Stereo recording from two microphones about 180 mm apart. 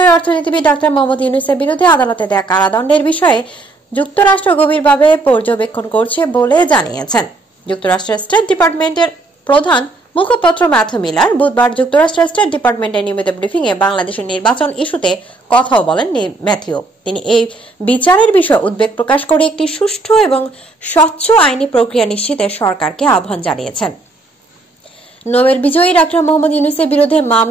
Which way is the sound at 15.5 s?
5° left (ahead or behind).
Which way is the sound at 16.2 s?
25° left (ahead or behind).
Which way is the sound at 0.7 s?
10° left (ahead or behind).